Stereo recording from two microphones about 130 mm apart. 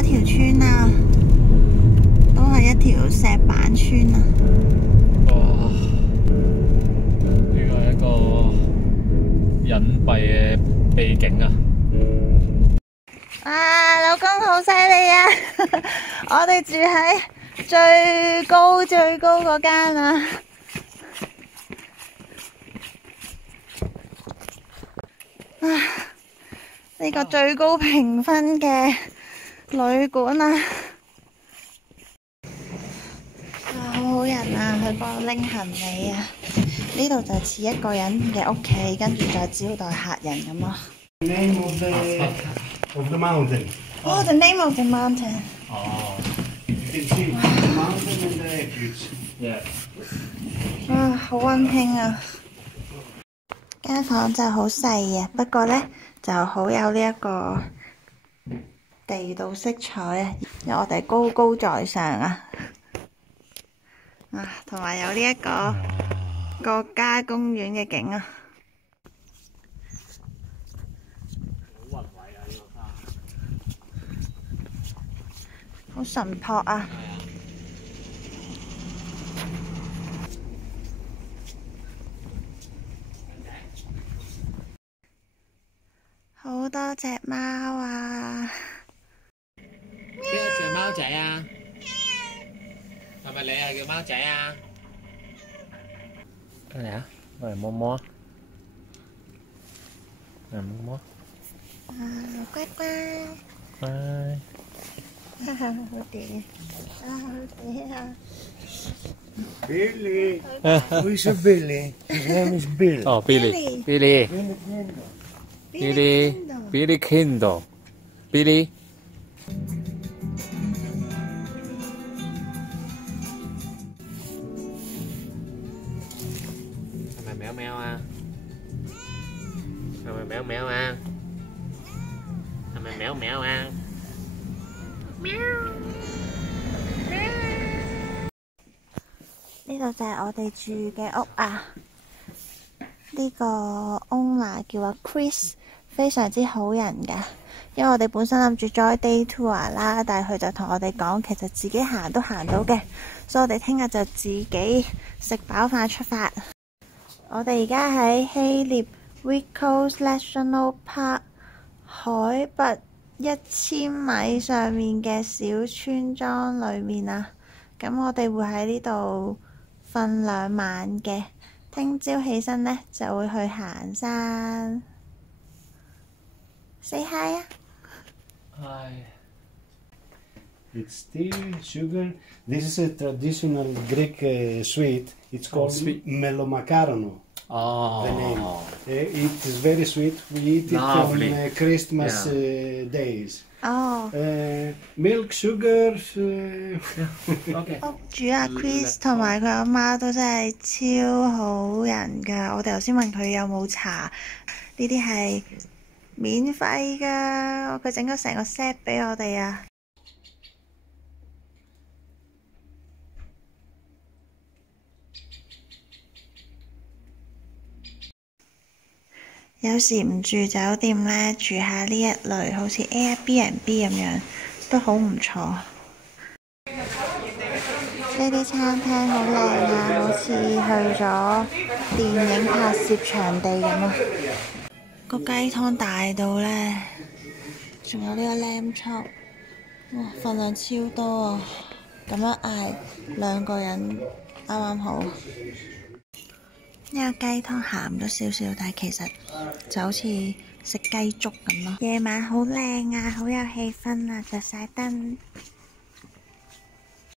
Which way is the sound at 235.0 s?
Centre (ahead or behind).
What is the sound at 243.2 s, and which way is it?
Speech, 30° left (ahead or behind).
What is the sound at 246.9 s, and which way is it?
Speech, 10° left (ahead or behind).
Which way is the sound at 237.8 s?
25° left (ahead or behind).